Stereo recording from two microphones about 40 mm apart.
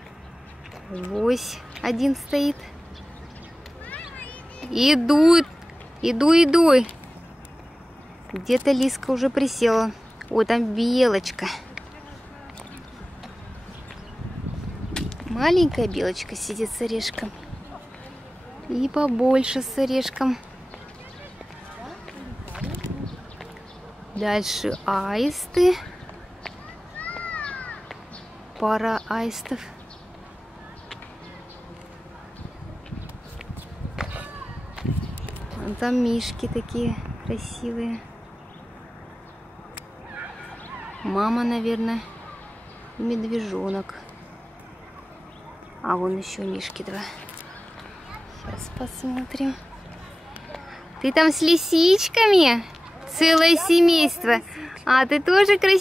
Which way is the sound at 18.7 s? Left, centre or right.
Centre.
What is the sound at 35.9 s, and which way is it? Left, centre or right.
Speech, centre.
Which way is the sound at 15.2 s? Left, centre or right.
Centre.